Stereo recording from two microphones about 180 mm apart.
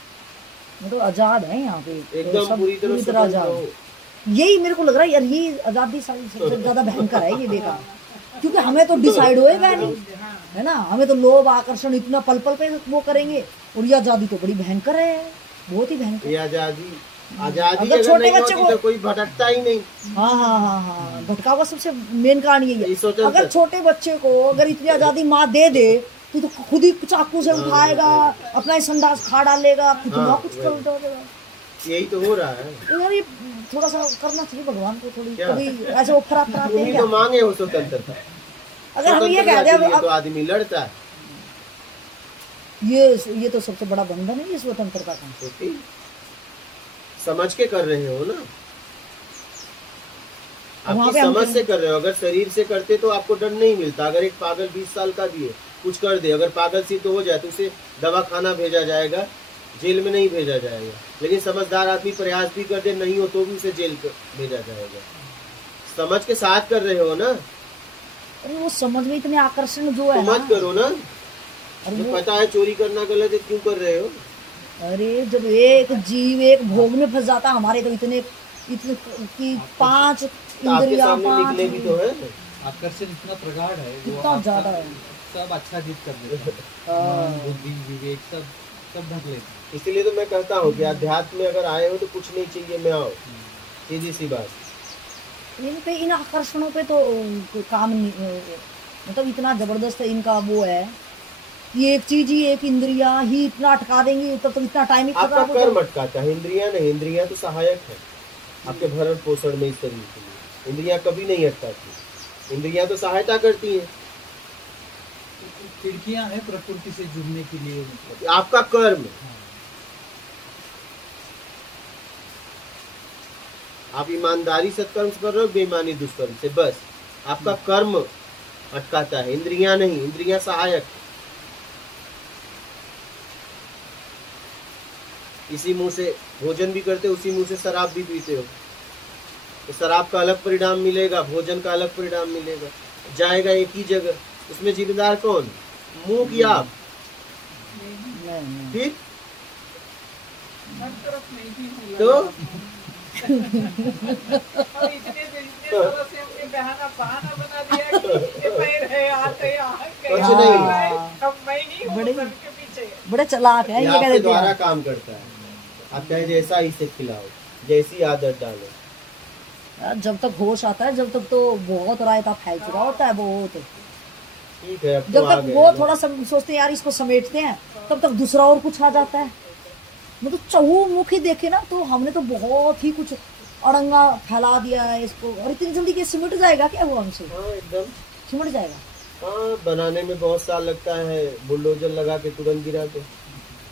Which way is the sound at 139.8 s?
5° right (ahead or behind).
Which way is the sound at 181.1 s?
45° right (ahead or behind).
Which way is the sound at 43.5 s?
50° right (ahead or behind).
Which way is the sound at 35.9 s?
45° right (ahead or behind).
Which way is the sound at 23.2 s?
45° right (ahead or behind).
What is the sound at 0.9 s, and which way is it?
Speech, 50° right (ahead or behind).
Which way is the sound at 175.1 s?
45° right (ahead or behind).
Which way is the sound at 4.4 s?
45° right (ahead or behind).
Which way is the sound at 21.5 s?
45° right (ahead or behind).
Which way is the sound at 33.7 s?
30° right (ahead or behind).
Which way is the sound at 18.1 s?
45° right (ahead or behind).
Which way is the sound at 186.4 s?
50° right (ahead or behind).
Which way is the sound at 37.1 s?
5° right (ahead or behind).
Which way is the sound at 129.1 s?
5° right (ahead or behind).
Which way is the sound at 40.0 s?
10° right (ahead or behind).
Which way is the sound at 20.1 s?
40° right (ahead or behind).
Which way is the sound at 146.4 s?
5° right (ahead or behind).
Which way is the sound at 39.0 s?
40° right (ahead or behind).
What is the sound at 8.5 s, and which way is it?
Speech, 45° right (ahead or behind).